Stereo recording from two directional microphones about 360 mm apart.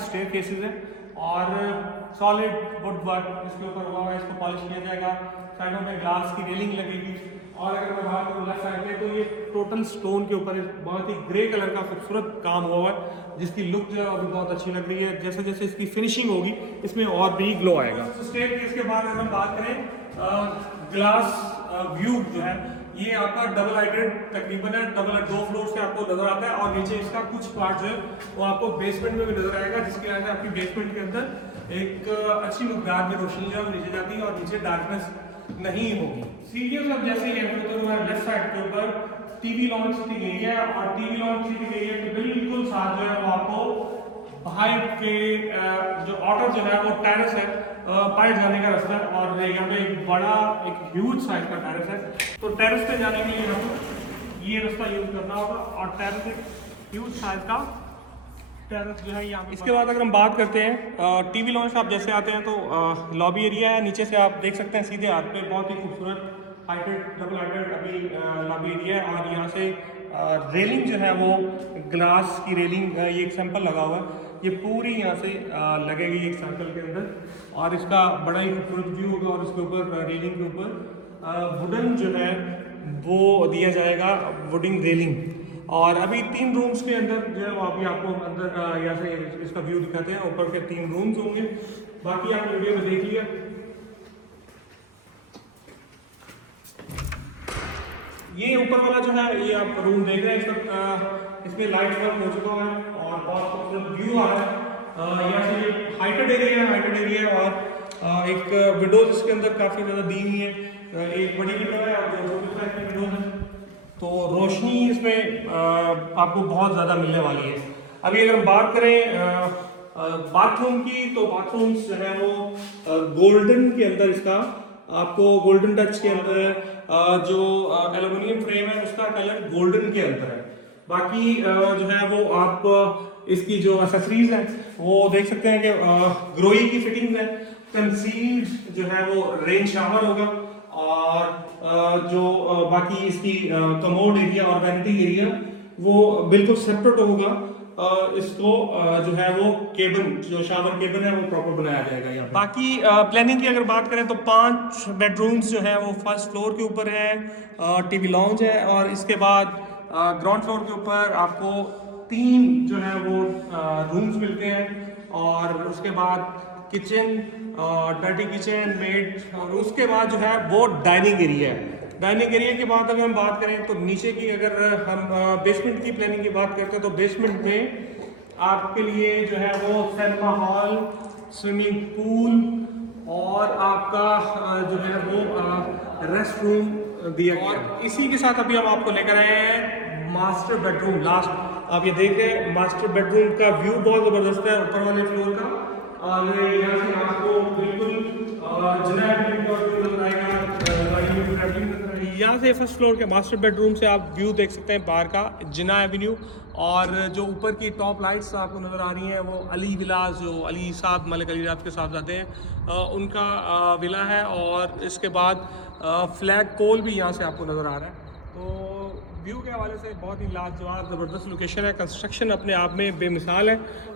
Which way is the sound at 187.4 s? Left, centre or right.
Centre.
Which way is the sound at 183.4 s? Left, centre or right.
Centre.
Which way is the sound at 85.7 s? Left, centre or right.
Right.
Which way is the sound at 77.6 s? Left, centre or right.
Centre.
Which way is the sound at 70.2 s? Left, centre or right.
Right.